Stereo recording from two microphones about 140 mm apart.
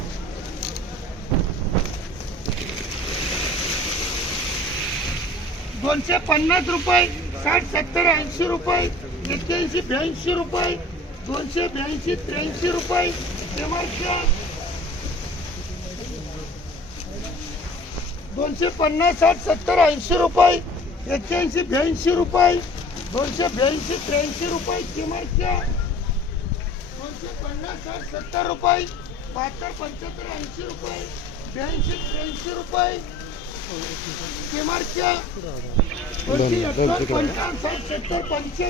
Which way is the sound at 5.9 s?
25° left (ahead or behind).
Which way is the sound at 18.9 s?
15° left (ahead or behind).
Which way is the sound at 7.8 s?
25° left (ahead or behind).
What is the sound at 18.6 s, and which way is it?
Speech, 30° left (ahead or behind).